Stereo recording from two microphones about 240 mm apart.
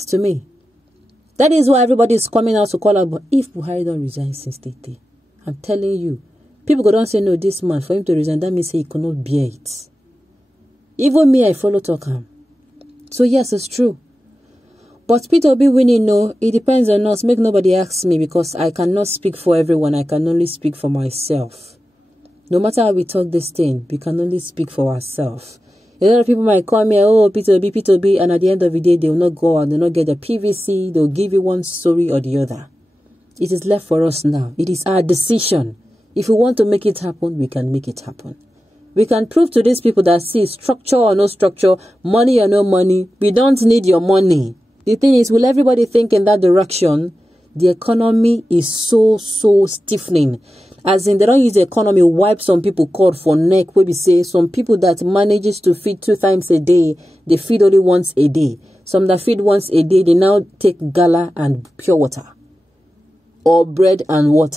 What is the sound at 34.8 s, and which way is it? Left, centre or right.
Speech, right.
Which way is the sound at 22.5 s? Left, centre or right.
Right.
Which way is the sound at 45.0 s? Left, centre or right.
Centre.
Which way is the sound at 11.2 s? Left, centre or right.
Right.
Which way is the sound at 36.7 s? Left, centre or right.
Right.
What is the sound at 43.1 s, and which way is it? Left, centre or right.
Speech, right.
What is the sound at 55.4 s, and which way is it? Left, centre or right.
Speech, right.